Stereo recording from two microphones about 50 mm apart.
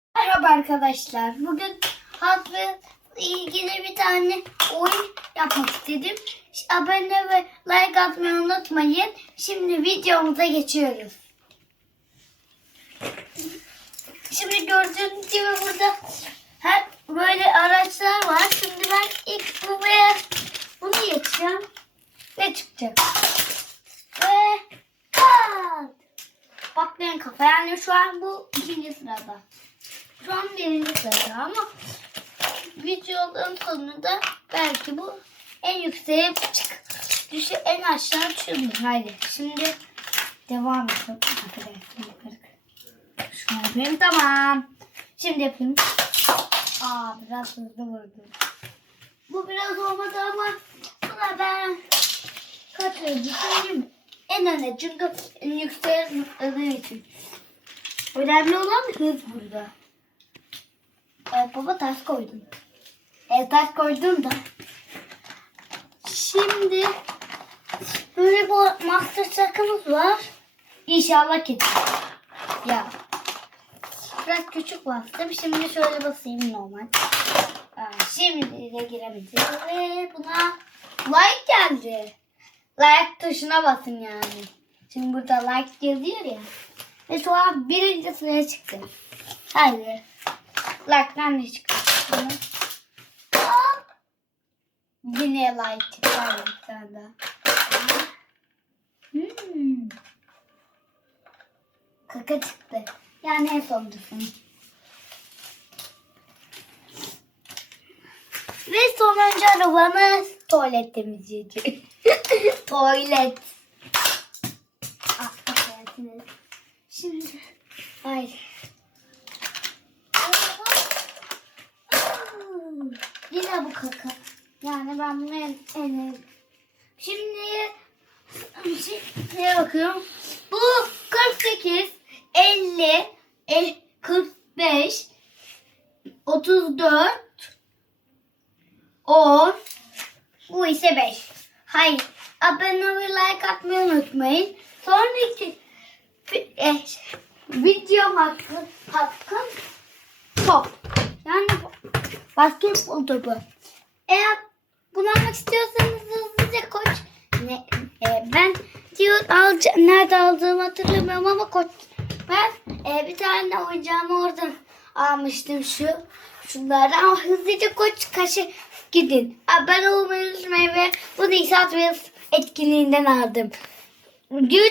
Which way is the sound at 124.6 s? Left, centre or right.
Centre.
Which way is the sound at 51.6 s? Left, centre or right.
Centre.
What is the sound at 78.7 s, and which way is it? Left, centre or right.
A child's voice, centre.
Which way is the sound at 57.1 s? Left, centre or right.
Right.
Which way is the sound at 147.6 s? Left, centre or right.
Left.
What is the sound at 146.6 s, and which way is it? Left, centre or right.
Speech, centre.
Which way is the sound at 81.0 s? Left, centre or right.
Centre.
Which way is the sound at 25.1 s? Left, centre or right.
Right.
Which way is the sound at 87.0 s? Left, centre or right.
Left.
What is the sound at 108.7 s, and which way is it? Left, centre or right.
A child's voice, centre.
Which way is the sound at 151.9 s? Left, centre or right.
Centre.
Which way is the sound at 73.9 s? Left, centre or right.
Left.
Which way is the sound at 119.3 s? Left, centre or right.
Centre.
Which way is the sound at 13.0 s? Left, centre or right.
Centre.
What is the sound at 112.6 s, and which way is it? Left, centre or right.
Dishes, centre.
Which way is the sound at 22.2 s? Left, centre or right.
Centre.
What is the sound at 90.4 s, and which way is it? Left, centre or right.
Hands, centre.